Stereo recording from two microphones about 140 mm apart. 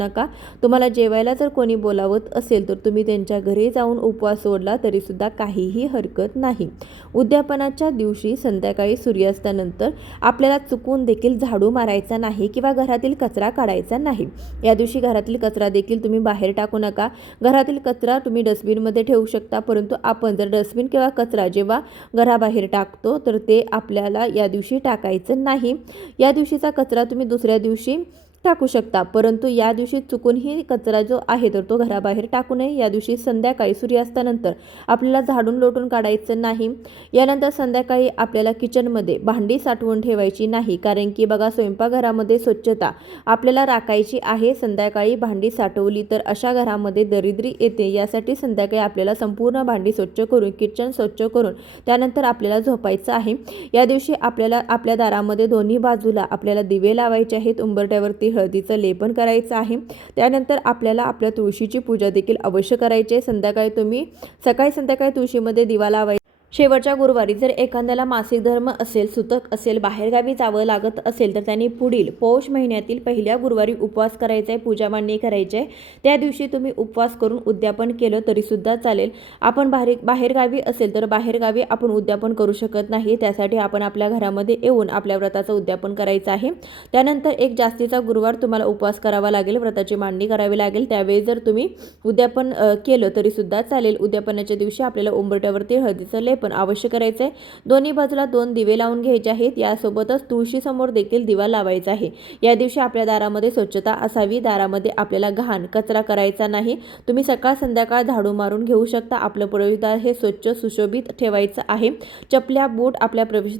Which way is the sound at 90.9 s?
40° right (ahead or behind).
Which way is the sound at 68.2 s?
35° right (ahead or behind).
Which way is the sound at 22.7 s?
35° right (ahead or behind).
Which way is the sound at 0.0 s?
35° right (ahead or behind).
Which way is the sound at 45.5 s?
35° right (ahead or behind).